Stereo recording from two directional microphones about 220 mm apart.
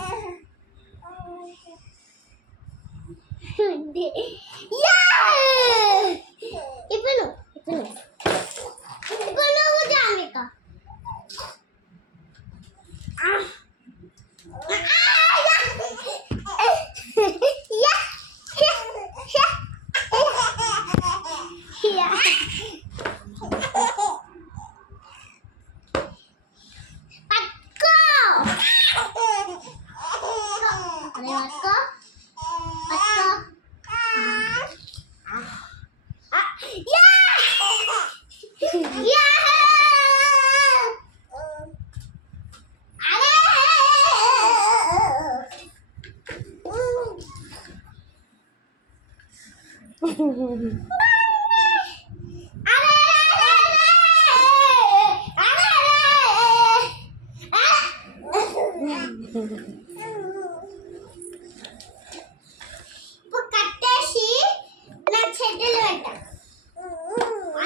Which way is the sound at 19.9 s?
15° left (ahead or behind).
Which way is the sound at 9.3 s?
20° left (ahead or behind).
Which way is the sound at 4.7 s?
10° left (ahead or behind).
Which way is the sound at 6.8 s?
20° left (ahead or behind).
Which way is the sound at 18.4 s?
5° left (ahead or behind).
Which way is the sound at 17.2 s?
5° left (ahead or behind).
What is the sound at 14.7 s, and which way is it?
Belly laugh, 15° left (ahead or behind).